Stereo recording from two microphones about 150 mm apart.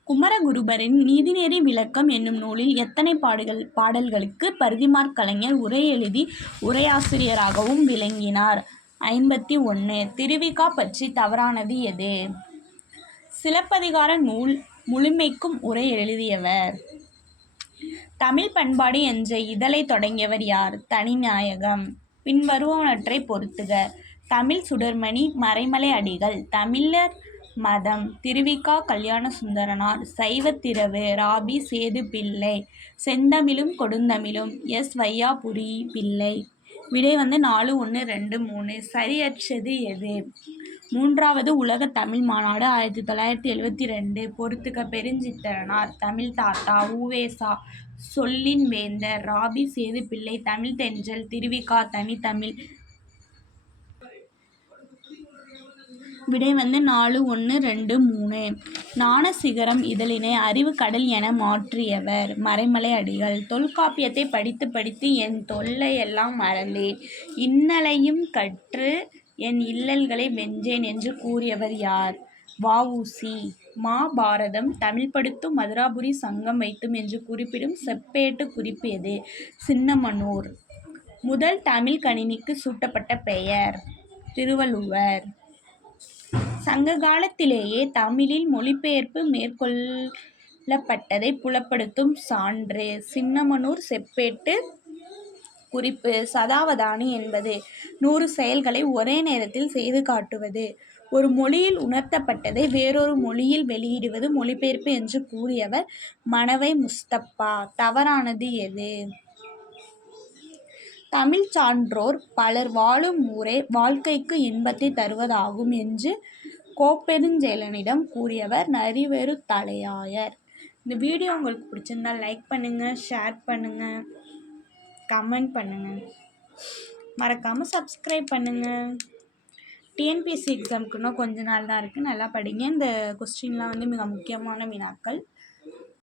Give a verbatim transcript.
குமரகுருபரின் நீதிநெறி விளக்கம் என்னும் நூலில் எத்தனை பாடுகள் பாடல்களுக்கு பரிதிமாற் கலைஞர் உரை எழுதி உரையாசிரியராகவும் விளங்கினார்? ஐம்பத்தி ஒன்று. திருவிகா பற்றி தவறானது எது? சிலப்பதிகார நூல் முழுமைக்கும் உரை எழுதியவர். தமிழ் பண்பாடு என்ற இதழை தொடங்கியவர் யார்? தனிநாயகம். பின்வருவனவற்றை பொறுத்துக. தமிழ் சுடர்மணி மறைமலை அடிகள். தமிழர் மதம் திருவிகா கல்யாண சுந்தரனார். சைவத்திரவு ராபி சேது பிள்ளை. செந்தமிழும் கொடுந்தமிழும் எஸ் வையாபுரி பிள்ளை. விடை வந்து நாலு ஒன்று ரெண்டு மூணு. சரியற்றது எது? மூன்றாவது உலக தமிழ் மாநாடு ஆயிரத்தி தொள்ளாயிரத்தி எழுபத்தி ரெண்டு. பொறுத்துக்க. பெருஞ்சித்திரனார். தமிழ் தாத்தா. ஊவேசா. சொல்லின் வேந்தர். ராபி சேது பிள்ளை. தமிழ் தென்றல். திருவிகா. தனித்தமிழ். விடை வந்து நாலு ஒன்று ரெண்டு மூணு. ஞானசிகரம் இதழினை அறிவு கடல் என மாற்றியவர்? மறைமலை அடிகள். தொல்காப்பியத்தை படித்து படித்து என் தொல்லையெல்லாம் மறந்தேன், இன்னலையும் கற்று என் இல்லல்களை வென்றேன் என்று கூறியவர் யார்? வ உ சி. மாபாரதம் தமிழ்படுத்தும் மதுராபுரி சங்கம் வைத்தும் என்று குறிப்பிடும் செப்பேட்டு குறிப்பு எது? சின்னமனூர். முதல் தமிழ் கணினிக்கு சூட்டப்பட்ட பெயர்? திருவள்ளுவர். சங்க காலத்திலேயே தமிழில் மொழிபெயர்ப்பு மேற்கொள்ளப்பட்டதை புலப்படுத்தும் சான்று? சின்னமனூர் செப்பேட்டு குறிப்பு. சதாவதானி என்பது நூறு செயல்களை ஒரே நேரத்தில் செய்து காட்டுவது. ஒரு மொழியில் உணர்த்தப்பட்டதை வேறொரு மொழியில் வெளியிடுவது மொழிபெயர்ப்பு என்று கூறியவர் மணவை முஸ்தப்பா. தவறானது எது? தமிழ் சான்றோர் பலர் வாழும் ஊரே வாழ்க்கைக்கு இன்பத்தை தருவதாகும் என்று கோப்பெருஞ்செயலனிடம் கூறியவர் நரிவேறு தலையாயர். இந்த வீடியோ உங்களுக்கு பிடிச்சிருந்தால் லைக் பண்ணுங்கள், ஷேர் பண்ணுங்கள், கமெண்ட் பண்ணுங்கள், மறக்காமல் சப்ஸ்கிரைப் பண்ணுங்கள். டிஎன்பிஎஸ்சி எக்ஸாமுக்கு இன்னும் கொஞ்ச நாள் தான் இருக்குது. நல்லா படிங்க. இந்த கொஸ்டின்லாம் வந்து மிக முக்கியமான வினாக்கள்.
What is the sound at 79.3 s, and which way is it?
Speech, 20° right (ahead or behind).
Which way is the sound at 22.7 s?
45° left (ahead or behind).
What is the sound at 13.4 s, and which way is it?
A woman's voice, 40° left (ahead or behind).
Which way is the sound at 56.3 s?
40° left (ahead or behind).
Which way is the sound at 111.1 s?
35° left (ahead or behind).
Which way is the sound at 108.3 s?
15° right (ahead or behind).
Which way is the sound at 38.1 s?
65° left (ahead or behind).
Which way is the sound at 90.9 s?
50° left (ahead or behind).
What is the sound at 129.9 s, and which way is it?
Speech, 40° left (ahead or behind).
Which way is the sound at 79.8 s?
35° left (ahead or behind).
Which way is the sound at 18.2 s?
40° left (ahead or behind).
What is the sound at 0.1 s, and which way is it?
A woman's voice, 40° left (ahead or behind).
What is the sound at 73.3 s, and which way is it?
Speech, 50° left (ahead or behind).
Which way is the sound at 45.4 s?
55° left (ahead or behind).